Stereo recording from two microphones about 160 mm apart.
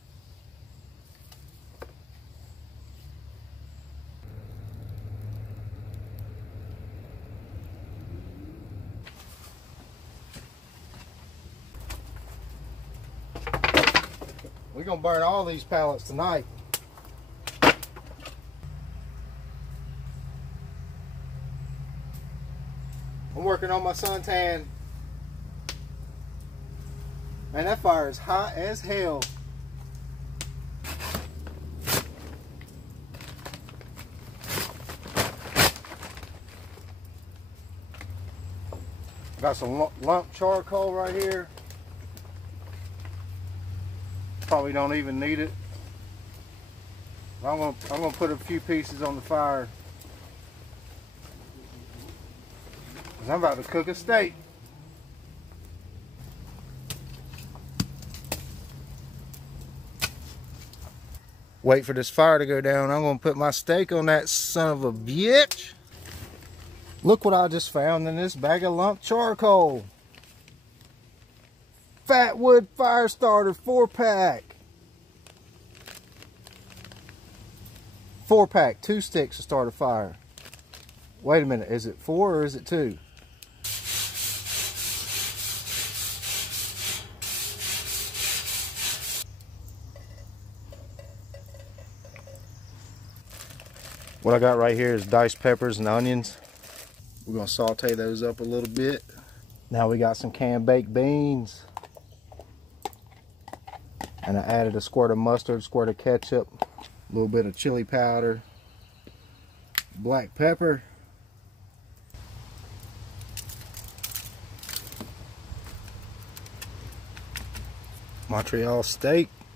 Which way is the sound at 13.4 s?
5° right (ahead or behind).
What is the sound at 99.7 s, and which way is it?
Speech, 25° left (ahead or behind).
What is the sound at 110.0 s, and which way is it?
Speech, 65° right (ahead or behind).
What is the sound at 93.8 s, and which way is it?
Speech, 5° left (ahead or behind).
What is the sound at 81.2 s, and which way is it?
Speech, 20° right (ahead or behind).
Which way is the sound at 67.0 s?
30° right (ahead or behind).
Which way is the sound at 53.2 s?
10° right (ahead or behind).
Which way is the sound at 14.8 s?
35° right (ahead or behind).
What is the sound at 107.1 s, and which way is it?
Speech, 65° right (ahead or behind).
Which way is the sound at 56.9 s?
10° right (ahead or behind).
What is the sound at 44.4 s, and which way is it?
Speech, 15° right (ahead or behind).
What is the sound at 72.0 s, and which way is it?
Speech, 25° right (ahead or behind).